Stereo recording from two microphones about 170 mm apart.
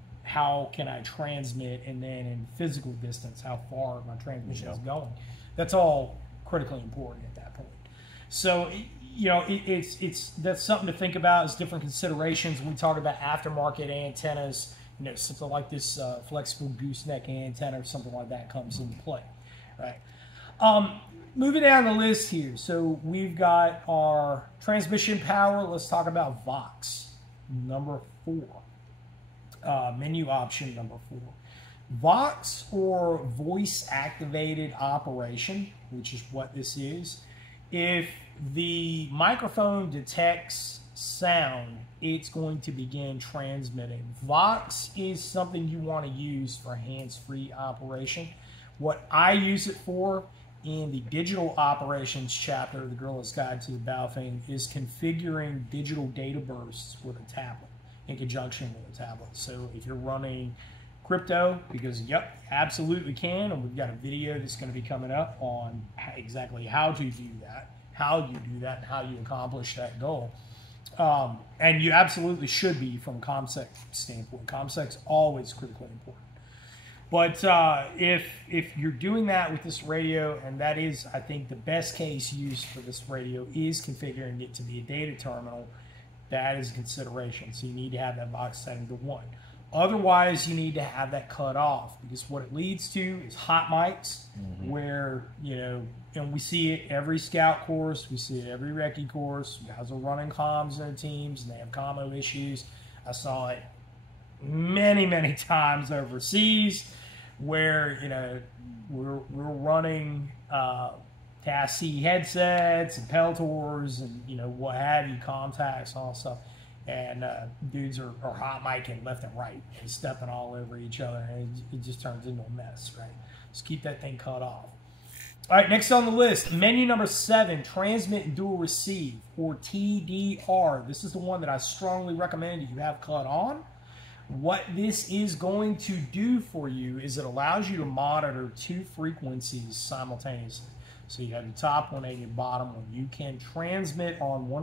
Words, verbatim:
how can I transmit, and then in physical distance, how far my transmission yep. is going. That's all critically important at that point. So, you know, it, it's it's that's something to think about. It's different considerations when we talk about aftermarket antennas. You know, something like this uh, flexible gooseneck antenna or something like that comes into play, right? Um, moving down the list here, so we've got our transmission power. Let's talk about Vox, number four. Uh, menu option number four. Vox, or voice-activated operation, which is what this is. If the microphone detects sound, it's going to begin transmitting. Vox is something you want to use for hands-free operation. What I use it for in the digital operations chapter of the Gorilla's Guide to the Baofeng is configuring digital data bursts with a tablet, in conjunction with a tablet. So if you're running crypto, because yep, absolutely can, and we've got a video that's going to be coming up on exactly how to do that, how you do that, and how you accomplish that goal. Um, and you absolutely should be from a ComSec standpoint. ComSec's always critically important. But uh, if if you're doing that with this radio, and that is, I think, the best case used for this radio is configuring it to be a data terminal, that is a consideration. So you need to have that Vox setting to one. Otherwise, you need to have that cut off, because what it leads to is hot mics, mm-hmm. where, you know, and we see it every scout course, we see it every recce course. Guys are running comms in their teams, and they have commo issues. I saw it many, many times overseas, where, you know, we're, we're running uh, T A S C headsets and Peltors and, you know, what have you, contacts and all that stuff. And uh, dudes are, are hot micing left and right and stepping all over each other, and it, it just turns into a mess, right? Just keep that thing cut off. All right, next on the list, menu number seven, transmit and dual receive, or T D R. This is the one that I strongly recommend you have cut on. What this is going to do for you is it allows you to monitor two frequencies simultaneously. So you have your top one and your bottom one. You can transmit on one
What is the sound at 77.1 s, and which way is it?
Speech, 25° left (ahead or behind).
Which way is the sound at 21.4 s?
30° left (ahead or behind).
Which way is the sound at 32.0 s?
30° left (ahead or behind).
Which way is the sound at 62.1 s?
25° left (ahead or behind).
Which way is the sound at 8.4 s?
25° left (ahead or behind).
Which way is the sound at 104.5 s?
25° left (ahead or behind).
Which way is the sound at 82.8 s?
25° left (ahead or behind).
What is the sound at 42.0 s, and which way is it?
Speech, 25° left (ahead or behind).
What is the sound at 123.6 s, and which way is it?
Speech, 25° left (ahead or behind).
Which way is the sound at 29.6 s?
25° left (ahead or behind).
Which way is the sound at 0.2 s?
25° left (ahead or behind).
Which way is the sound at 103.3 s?
25° left (ahead or behind).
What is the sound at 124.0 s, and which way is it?
Speech, 25° left (ahead or behind).